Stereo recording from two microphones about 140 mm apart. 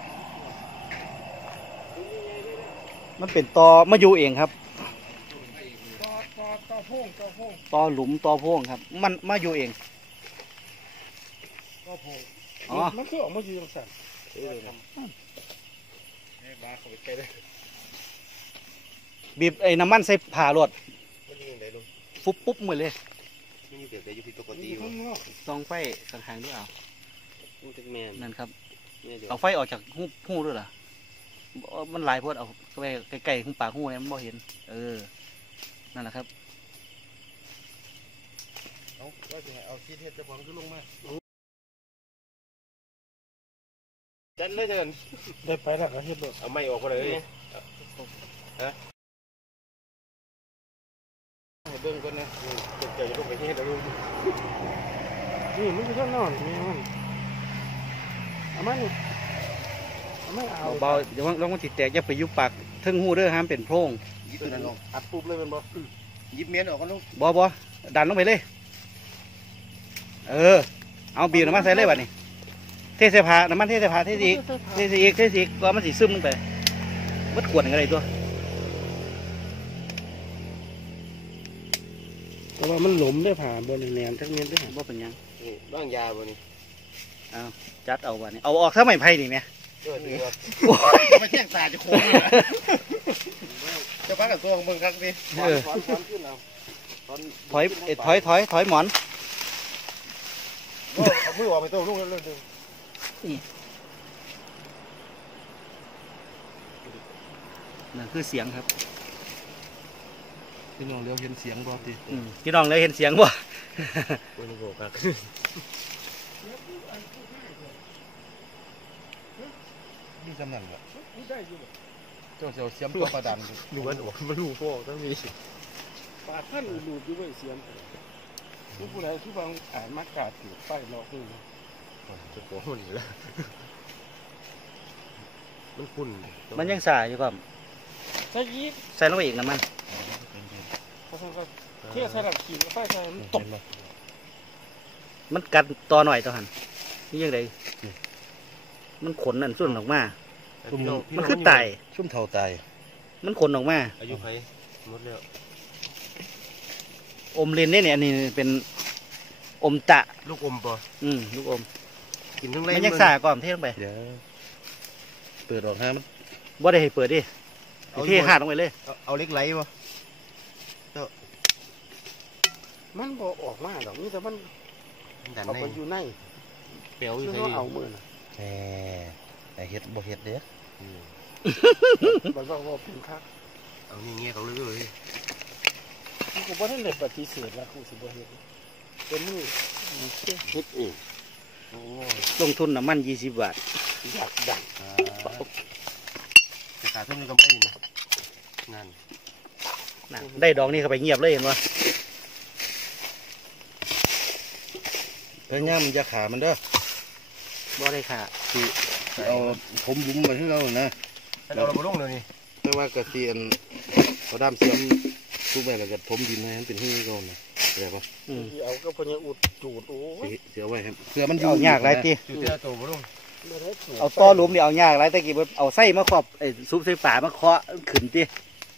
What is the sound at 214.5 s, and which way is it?
Speech, 90° left.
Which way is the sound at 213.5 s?
90° left.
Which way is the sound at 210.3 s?
90° right.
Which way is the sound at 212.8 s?
75° right (ahead or behind).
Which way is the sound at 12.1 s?
75° left (ahead or behind).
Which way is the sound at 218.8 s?
35° left (ahead or behind).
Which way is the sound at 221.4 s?
20° left (ahead or behind).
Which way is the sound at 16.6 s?
80° left.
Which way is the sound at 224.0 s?
20° left (ahead or behind).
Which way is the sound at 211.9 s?
20° left (ahead or behind).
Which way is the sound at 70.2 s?
5° left (ahead or behind).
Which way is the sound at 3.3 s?
20° left (ahead or behind).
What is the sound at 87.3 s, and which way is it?
Speech, centre (ahead or behind).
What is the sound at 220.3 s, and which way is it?
Speech, 85° right.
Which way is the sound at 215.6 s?
90° right.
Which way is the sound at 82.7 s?
55° left (ahead or behind).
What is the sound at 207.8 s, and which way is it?
Speech, 5° left (ahead or behind).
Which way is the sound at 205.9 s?
60° right (ahead or behind).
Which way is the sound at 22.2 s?
Centre (ahead or behind).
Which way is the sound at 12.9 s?
65° left (ahead or behind).